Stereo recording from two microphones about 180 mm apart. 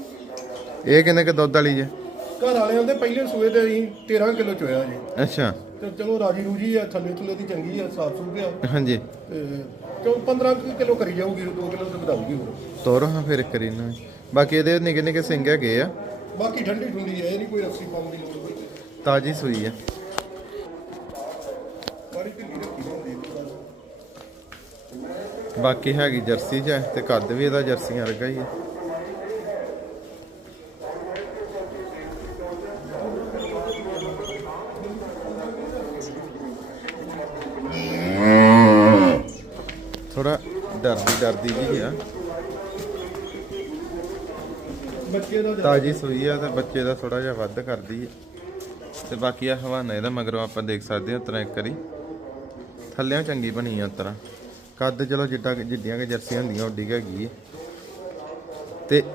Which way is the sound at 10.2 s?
5° right (ahead or behind).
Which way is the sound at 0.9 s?
20° right (ahead or behind).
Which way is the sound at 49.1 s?
10° right (ahead or behind).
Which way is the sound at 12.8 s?
20° right (ahead or behind).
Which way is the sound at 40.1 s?
15° right (ahead or behind).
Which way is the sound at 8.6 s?
10° right (ahead or behind).